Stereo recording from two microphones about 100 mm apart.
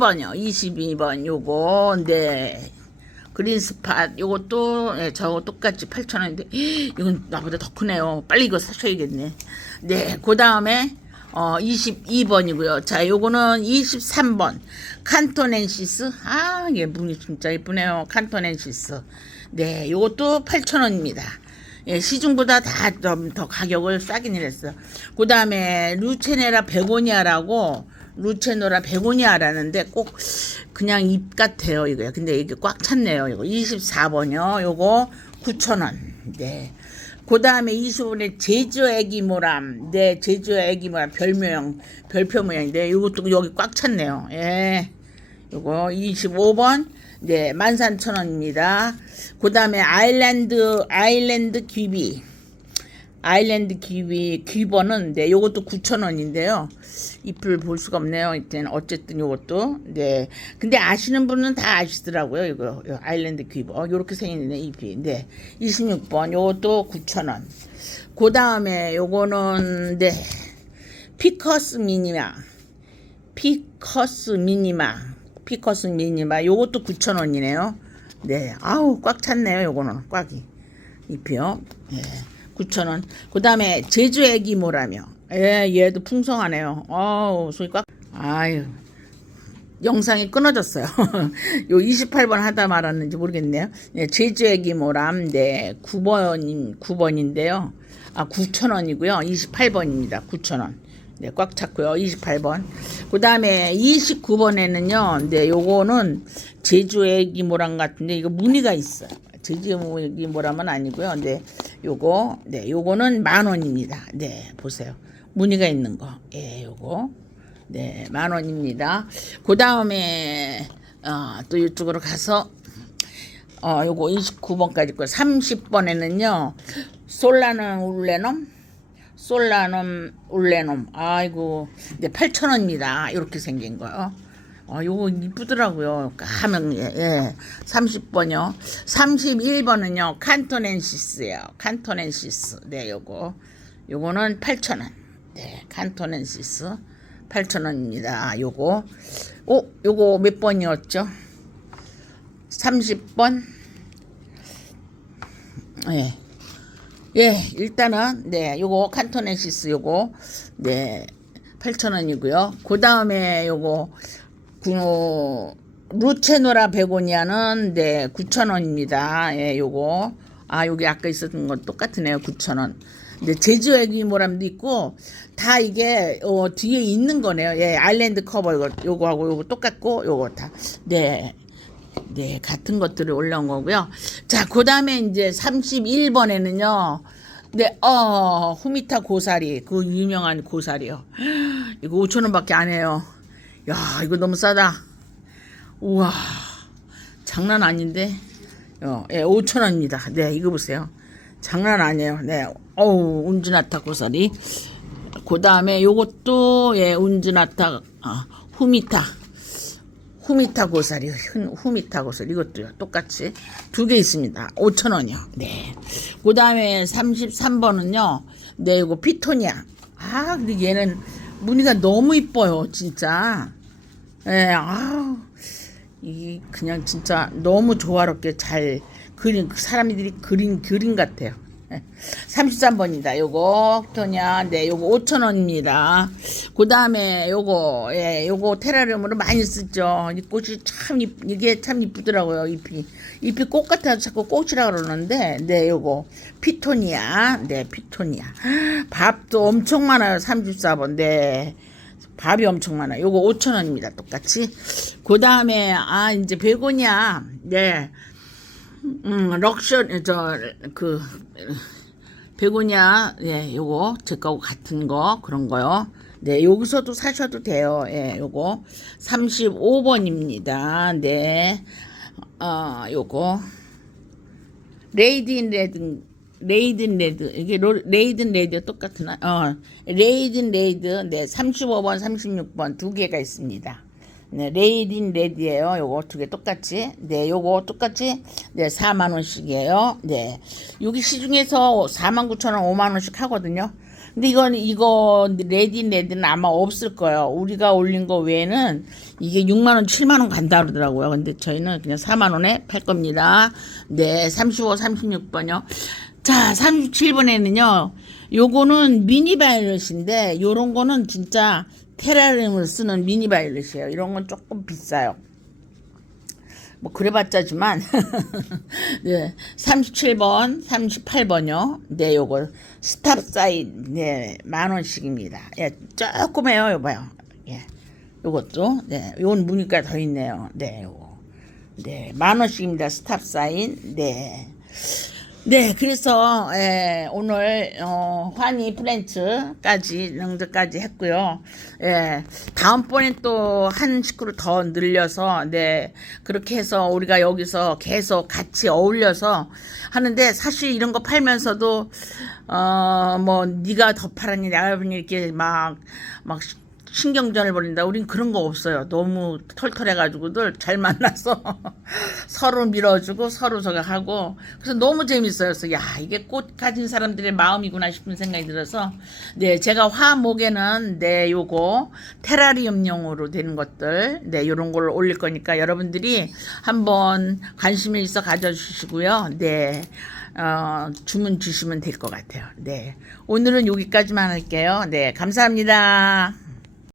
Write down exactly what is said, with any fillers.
번이요. 이십이 번 요거 네 그린스팟 요것도 네, 저거 똑같이 팔천 원인데 이건 나보다 더 크네요. 빨리 이거 사셔야겠네. 네, 그 다음에 어 이십이 번이고요. 자, 요거는 이십삼 번 칸토넨시스. 아, 얘 무늬 진짜 예쁘네요. 칸토넨시스. 네, 요것도 팔천 원입니다. 예, 시중보다 다 좀 더 가격을 싸긴 했어요. 그 다음에 루체네라 베고니아라고, 루체노라 베고니아라는데 꼭 그냥 잎 같아요, 이거요. 근데 이게 꽉 찼네요. 이거 이십사 번이요. 요거 구천 원. 네. 그 다음에 이십오 번에 제주 애기모람. 네, 제주 애기모람 별모양, 별표 모양인데 이것도 여기 꽉 찼네요. 예. 요거 이십오 번. 네, 만 삼천 원입니다. 그 다음에 아일랜드, 아일랜드 귀비. 아일랜드 귀비, 귀버는, 네, 요것도 구천 원인데요. 잎을 볼 수가 없네요. 이때는 어쨌든 요것도. 네. 근데 아시는 분은 다 아시더라고요. 이거, 이거 아일랜드 귀버. 요렇게 생겼네, 잎이. 네. 이십육 번. 요것도 구천 원. 그 다음에 요거는, 네. 피커스 미니마. 피커스 미니마. 피커스 미니마. 요것도 구천 원이네요. 네. 아우, 꽉 찼네요. 요거는. 꽉이. 잎이요. 네. 구천 원. 그 다음에 제주 애기모라며. 예, 얘도 풍성하네요. 어우, 손이 꽉. 아유, 영상이 끊어졌어요. 요 이십팔 번 하다 말았는지 모르겠네요. 네, 제주 애기모람. 네, 구 번, 구 번인데요. 아, 구천 원이고요. 이십팔 번입니다. 구천 원. 네, 꽉 찼고요. 이십팔 번. 그 다음에 이십구 번에는요. 네, 요거는 제주 애기모람 같은데, 이거 무늬가 있어요. 제주 애기모람은 아니고요. 네, 요거, 네, 요거는 만 원입니다. 네, 보세요. 무늬가 있는 거. 예, 요거. 네, 만 원입니다. 그 다음에, 어, 또 이쪽으로 가서, 어, 요거 이십구 번까지 거. 삼십 번에는요, 솔라눔 울레놈? 솔라눔 울레놈. 아이고, 네, 팔천 원입니다. 이렇게 생긴 거요. 아, 요거 이쁘더라고요. 까만, 예, 예. 삼십 번이요. 삼십일 번은요, 칸토넨시스예요. 칸토넨시스. 네, 요거. 요거는 팔천 원. 네, 칸토넨시스. 팔천 원입니다. 요거. 오, 요거 몇 번이었죠? 삼십 번. 예. 예, 일단은, 네, 요거 칸토넨시스 요거. 네, 팔천 원이고요. 그 다음에 요거, 그, 루체노라 베고니아는, 네, 구천 원입니다. 예, 요거. 아, 여기 아까 있었던 건 똑같으네요. 구천 원. 네, 제주 애기모람도 있고, 다 이게, 어, 뒤에 있는 거네요. 예, 아일랜드 커버, 이거, 요거하고 요거 똑같고, 요거 다. 네. 네, 같은 것들이 올라온 거고요. 자, 그 다음에 이제 삼십일 번에는요, 네, 어, 후미타 고사리. 그 유명한 고사리요. 이거 오천 원밖에 안 해요. 야, 이거 너무 싸다. 우와, 장난 아닌데. 어, 예, 오천 원입니다. 네, 이거 보세요. 장난 아니에요. 네, 어우, 운즈나타 고사리. 그 다음에 요것도, 예, 운즈나타, 아, 후미타. 후미타 고사리. 후미타 고사리. 이것도요. 똑같이 두 개 있습니다. 오천 원이요. 네. 그 다음에 삼십삼 번은요. 네, 이거 피토니아. 아, 근데 얘는 무늬가 너무 이뻐요. 진짜. 예, 아 이 그냥 진짜 너무 조화롭게 잘 그린, 사람들이 그린 그림 같아요. 삼십삼 번입니다. 요거 피토니아. 네, 요거 오천 원입니다. 그 다음에 요거, 예, 요거 테라리움으로 많이 쓰죠. 이 꽃이 참 이, 이게 참 이쁘더라고요. 잎이 잎이 꽃 같아서 자꾸 꽃이라 그러는데, 네, 요거 피토니아. 네, 피토니아. 밥도 엄청 많아요. 삼십사 번. 네, 밥이 엄청 많아요. 요거 오천 원입니다. 똑같이. 그 다음에 아 이제 베고니아. 네. 음, 럭셔리, 저, 그, 베고니아, 예, 요거, 제 거 같은 거, 그런 거요. 네, 여기서도 사셔도 돼요. 예, 요거. 삼십오 번입니다. 네. 어, 요거. 레이든 레드, 레이든 레드. 이게 로, 레이든 레드 똑같으나? 어, 레이든 레드. 네, 삼십오 번, 삼십육 번 두 개가 있습니다. 네, 레이딘 레드예요. 요거 두 개 똑같이. 네, 요거 똑같이. 네, 사만 원씩이에요. 네. 여기 시중에서 사만 구천 원, 오만 원씩 하거든요. 근데 이건, 이거, 레딘 레드는 아마 없을 거예요. 우리가 올린 거 외에는 이게 육만 원, 칠만 원 간다 그러더라고요. 근데 저희는 그냥 사만 원에 팔 겁니다. 네, 삼십오, 삼십육 번요. 자, 삼십칠 번에는요. 요거는 미니 바이올렛인데, 요런 거는 진짜 테라리움을 쓰는 미니 바이올렛이에요. 이런 건 조금 비싸요. 뭐 그래봤자지만 네, 삼십칠 번, 삼십팔 번요. 네, 요거 스탑 사인. 네, 만 원씩입니다. 예, 조금해요. 요봐요. 예, 요것도. 네, 요건 무늬가 더 있네요. 네, 요거. 네, 만 원씩입니다. 스탑 사인. 네. 네, 그래서 예, 오늘 어, 환희 프렌츠까지 명절까지 했고요. 예, 다음번엔 또 한 식구를 더 늘려서 네 그렇게 해서 우리가 여기서 계속 같이 어울려서 하는데, 사실 이런 거 팔면서도 어 뭐 네가 더 팔았니 내가 이렇게 막 막 신경전을 벌인다. 우린 그런 거 없어요. 너무 털털해가지고들 잘 만나서 서로 밀어주고 서로 저거 하고, 그래서 너무 재밌어요. 그래서 야, 이게 꽃 가진 사람들의 마음이구나 싶은 생각이 들어서 네, 제가 화목에는 네, 요거 테라리움용으로 되는 것들 네, 요런 걸 올릴 거니까 여러분들이 한번 관심이 있어 가져주시고요. 네. 어, 주문 주시면 될 것 같아요. 네. 오늘은 여기까지만 할게요. 네. 감사합니다.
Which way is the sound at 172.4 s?
40° left (ahead or behind).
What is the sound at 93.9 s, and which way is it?
Speech, 20° left (ahead or behind).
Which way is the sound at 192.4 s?
35° left (ahead or behind).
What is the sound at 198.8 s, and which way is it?
Speech, 10° left (ahead or behind).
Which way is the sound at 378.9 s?
45° left (ahead or behind).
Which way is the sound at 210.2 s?
35° left (ahead or behind).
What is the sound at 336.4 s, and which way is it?
A woman's voice, 25° left (ahead or behind).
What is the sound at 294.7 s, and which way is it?
Speech, 45° left (ahead or behind).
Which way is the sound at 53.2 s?
5° left (ahead or behind).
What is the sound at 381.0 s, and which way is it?
Speech, 45° left (ahead or behind).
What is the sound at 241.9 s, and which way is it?
Speech, 40° left (ahead or behind).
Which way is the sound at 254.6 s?
50° left (ahead or behind).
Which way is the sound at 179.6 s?
25° left (ahead or behind).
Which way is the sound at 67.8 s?
40° left (ahead or behind).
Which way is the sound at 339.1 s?
35° right (ahead or behind).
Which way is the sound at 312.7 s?
15° left (ahead or behind).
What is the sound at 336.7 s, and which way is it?
Speech, 5° left (ahead or behind).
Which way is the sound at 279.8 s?
50° left (ahead or behind).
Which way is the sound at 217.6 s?
90° left.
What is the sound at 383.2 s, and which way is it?
Speech, 30° left (ahead or behind).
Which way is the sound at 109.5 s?
40° left (ahead or behind).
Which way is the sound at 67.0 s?
25° left (ahead or behind).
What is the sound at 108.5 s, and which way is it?
Speech, 20° left (ahead or behind).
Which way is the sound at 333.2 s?
25° left (ahead or behind).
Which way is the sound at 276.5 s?
90° left.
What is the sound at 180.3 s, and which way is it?
A woman's voice, 35° left (ahead or behind).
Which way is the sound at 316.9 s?
25° left (ahead or behind).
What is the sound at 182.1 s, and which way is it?
A woman's voice, 75° left (ahead or behind).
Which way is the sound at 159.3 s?
20° left (ahead or behind).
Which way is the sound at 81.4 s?
50° left (ahead or behind).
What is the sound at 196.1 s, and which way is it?
Sigh, 55° left (ahead or behind).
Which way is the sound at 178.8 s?
15° left (ahead or behind).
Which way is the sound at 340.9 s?
40° left (ahead or behind).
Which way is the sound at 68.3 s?
40° left (ahead or behind).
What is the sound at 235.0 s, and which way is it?
Speech, 50° left (ahead or behind).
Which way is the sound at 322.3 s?
25° left (ahead or behind).